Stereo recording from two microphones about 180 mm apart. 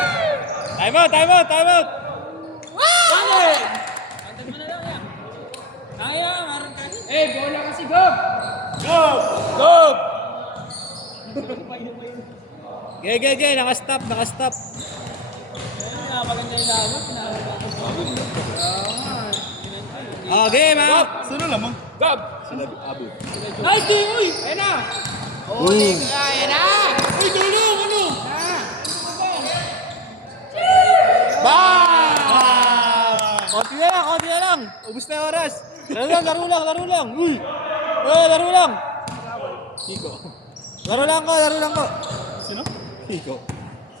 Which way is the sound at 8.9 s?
10° right (ahead or behind).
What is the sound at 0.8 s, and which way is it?
A man's voice, 45° left (ahead or behind).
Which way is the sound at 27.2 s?
45° right (ahead or behind).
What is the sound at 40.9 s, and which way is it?
A man's voice, 25° left (ahead or behind).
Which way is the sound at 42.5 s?
30° right (ahead or behind).